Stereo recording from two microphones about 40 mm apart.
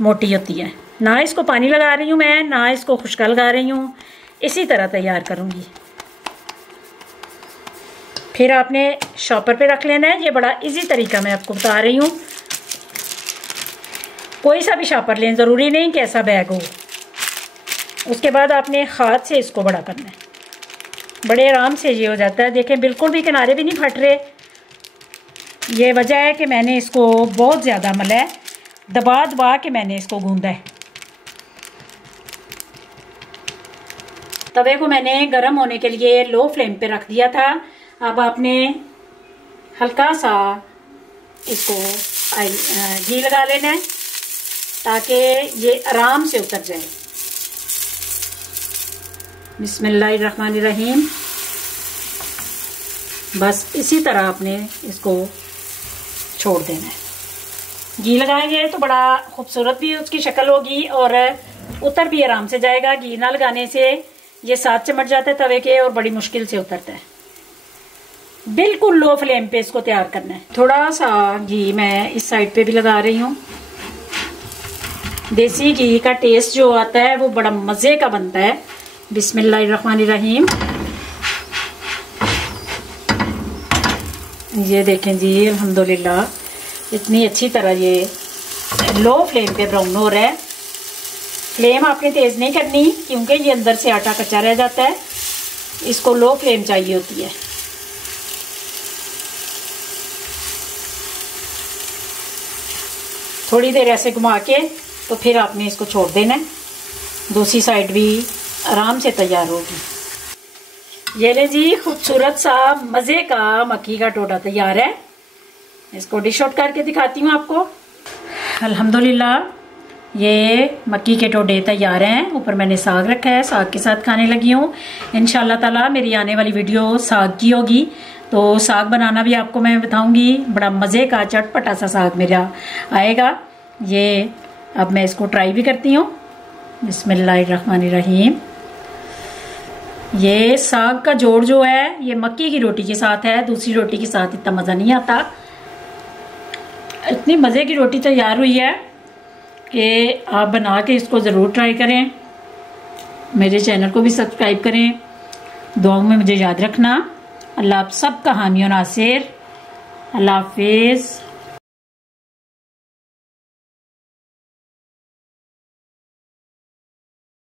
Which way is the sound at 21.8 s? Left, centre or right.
Centre.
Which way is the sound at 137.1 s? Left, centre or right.
Centre.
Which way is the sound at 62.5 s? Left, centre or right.
Right.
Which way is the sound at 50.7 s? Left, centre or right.
Centre.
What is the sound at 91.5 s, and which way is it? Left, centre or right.
Speech, centre.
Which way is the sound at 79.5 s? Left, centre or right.
Right.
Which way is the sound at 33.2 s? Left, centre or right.
Centre.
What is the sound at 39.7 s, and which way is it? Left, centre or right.
Frying, centre.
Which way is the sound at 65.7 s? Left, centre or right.
Centre.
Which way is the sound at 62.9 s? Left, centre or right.
Centre.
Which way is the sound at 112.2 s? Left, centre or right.
Centre.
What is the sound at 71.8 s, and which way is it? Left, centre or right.
Speech, centre.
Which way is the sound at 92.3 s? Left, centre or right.
Centre.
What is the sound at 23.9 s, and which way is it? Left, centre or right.
Speech, centre.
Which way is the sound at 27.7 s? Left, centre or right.
Centre.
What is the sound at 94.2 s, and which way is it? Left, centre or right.
Frying, centre.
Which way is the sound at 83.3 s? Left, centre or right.
Centre.